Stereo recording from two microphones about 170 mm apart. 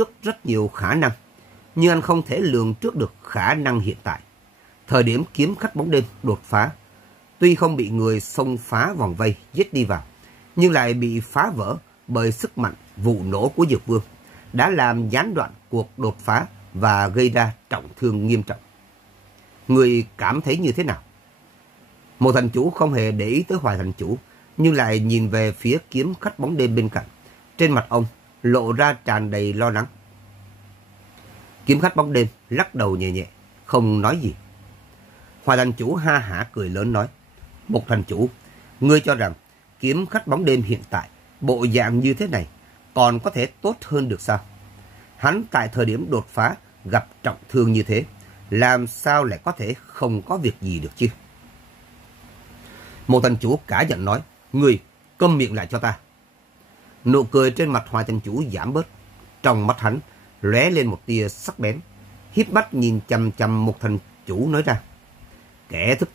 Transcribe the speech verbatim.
rất nhiều khả năng, nhưng anh không thể lường trước được khả năng hiện tại. Thời điểm kiếm khách bóng đêm đột phá, tuy không bị người xông phá vòng vây giết đi vào, nhưng lại bị phá vỡ bởi sức mạnh vụ nổ của Dược Vương, đã làm gián đoạn cuộc đột phá và gây ra trọng thương nghiêm trọng. Người cảm thấy như thế nào? Một thành chủ không hề để ý tới Hoài thành chủ, nhưng lại nhìn về phía kiếm khách bóng đêm bên cạnh. Trên mặt ông lộ ra tràn đầy lo lắng. Kiếm khách bóng đêm lắc đầu nhẹ nhẹ, không nói gì. Hoài thành chủ ha hả cười lớn nói: Một thành chủ, ngươi cho rằng kiếm khách bóng đêm hiện tại bộ dạng như thế này còn có thể tốt hơn được sao? Hắn tại thời điểm đột phá gặp trọng thương như thế, làm sao lại có thể không có việc gì được chứ? Một thành chủ cả giận nói: Ngươi câm miệng lại cho ta. Nụ cười trên mặt Hoài thành chủ giảm bớt, trong mắt hắn lóe lên một tia sắc bén, híp mắt nhìn chằm chằm một thành chủ nói ra: Kẻ thức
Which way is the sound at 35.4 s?
15° right (ahead or behind).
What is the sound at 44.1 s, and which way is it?
Speech, 15° right (ahead or behind).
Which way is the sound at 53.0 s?
20° right (ahead or behind).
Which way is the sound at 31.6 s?
15° right (ahead or behind).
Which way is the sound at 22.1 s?
15° right (ahead or behind).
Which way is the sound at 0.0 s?
15° right (ahead or behind).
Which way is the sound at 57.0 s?
20° right (ahead or behind).